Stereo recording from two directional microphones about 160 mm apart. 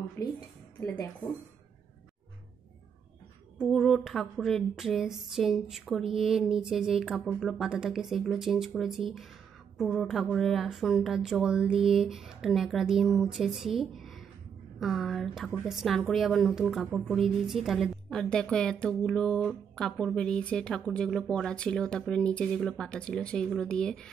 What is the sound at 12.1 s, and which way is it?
A woman's voice, 5° right (ahead or behind).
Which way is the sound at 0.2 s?
15° left (ahead or behind).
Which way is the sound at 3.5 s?
Centre (ahead or behind).